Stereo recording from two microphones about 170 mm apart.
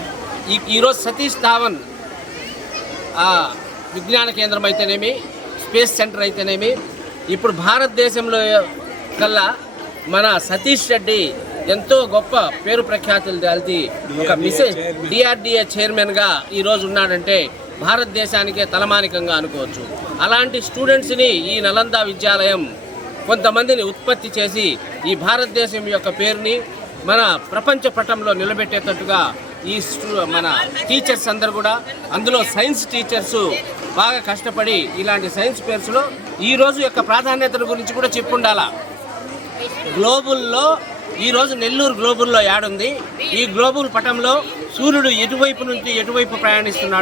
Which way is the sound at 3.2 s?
5° right (ahead or behind).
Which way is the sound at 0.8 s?
10° right (ahead or behind).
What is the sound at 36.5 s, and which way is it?
A man's voice, 5° right (ahead or behind).